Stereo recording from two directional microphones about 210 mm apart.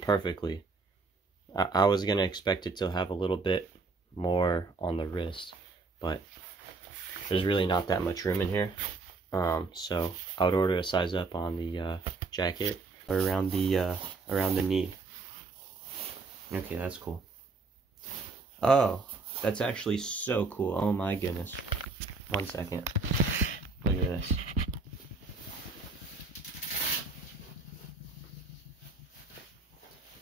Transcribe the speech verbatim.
perfectly. I, I was going to expect it to have a little bit more on the wrist, but there's really not that much room in here. Um, so I would order a size up on the uh, jacket or around the uh, around the knee. Okay, that's cool. Oh, that's actually so cool. Oh my goodness. One second. Look at this.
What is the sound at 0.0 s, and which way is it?
Speech, 20° left (ahead or behind).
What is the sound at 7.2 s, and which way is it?
Speech, 25° left (ahead or behind).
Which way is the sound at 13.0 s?
Centre (ahead or behind).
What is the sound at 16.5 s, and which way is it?
Speech, 5° right (ahead or behind).